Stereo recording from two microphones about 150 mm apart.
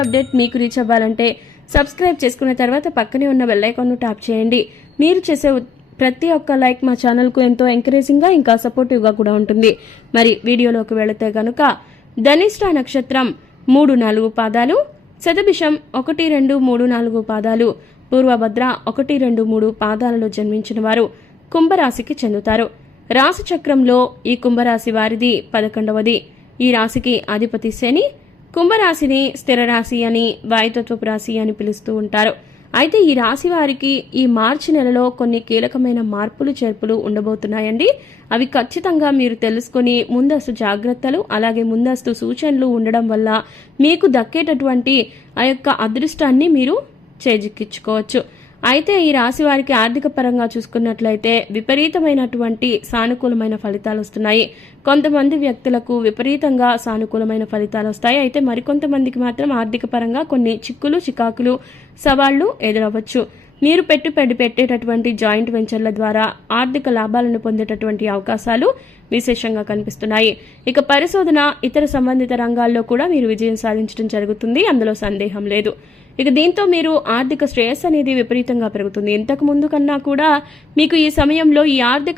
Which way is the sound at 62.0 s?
15° left (ahead or behind).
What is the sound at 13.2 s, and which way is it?
A woman's voice, centre (ahead or behind).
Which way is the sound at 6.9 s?
30° left (ahead or behind).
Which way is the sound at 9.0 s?
35° left (ahead or behind).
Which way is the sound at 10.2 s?
25° left (ahead or behind).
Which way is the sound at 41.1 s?
20° left (ahead or behind).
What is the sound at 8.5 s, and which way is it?
A woman's voice, 25° left (ahead or behind).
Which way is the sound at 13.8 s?
10° left (ahead or behind).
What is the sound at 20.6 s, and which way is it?
A woman's voice, 10° left (ahead or behind).